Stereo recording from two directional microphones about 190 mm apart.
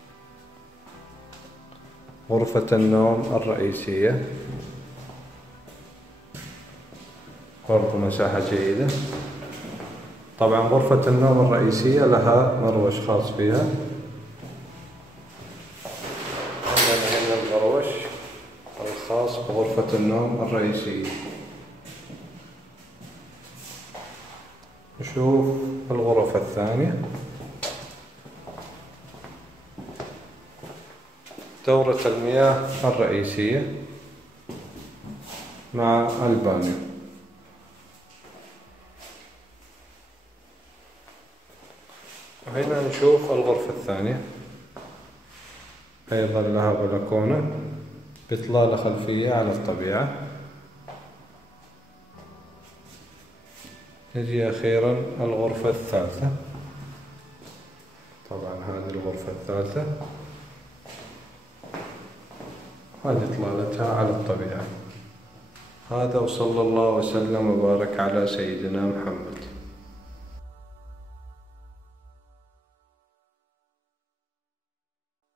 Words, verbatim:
غرفة النوم الرئيسية برضو مساحة جيدة. طبعا غرفة النوم الرئيسية لها مروش خاص فيها. عندنا هنا المروش الخاص بغرفة النوم الرئيسية. نشوف الغرفة الثانية. دورة المياه الرئيسية مع البانيو. وهنا نشوف الغرفة الثانية، أيضا لها بلكونة بإطلالة خلفية على الطبيعة. نجي أخيرا الغرفة الثالثة. طبعا هذه الغرفة الثالثة، هذه إطلالتها على الطبيعة. هذا وصلى الله وسلم وبارك على سيدنا محمد.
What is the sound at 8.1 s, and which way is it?
Speech, 5° left (ahead or behind).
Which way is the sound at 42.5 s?
Centre (ahead or behind).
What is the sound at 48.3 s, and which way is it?
A man's voice, 25° left (ahead or behind).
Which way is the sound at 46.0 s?
20° right (ahead or behind).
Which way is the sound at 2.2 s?
15° left (ahead or behind).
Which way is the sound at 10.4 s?
10° right (ahead or behind).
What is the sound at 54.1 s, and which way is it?
A man's voice, 5° right (ahead or behind).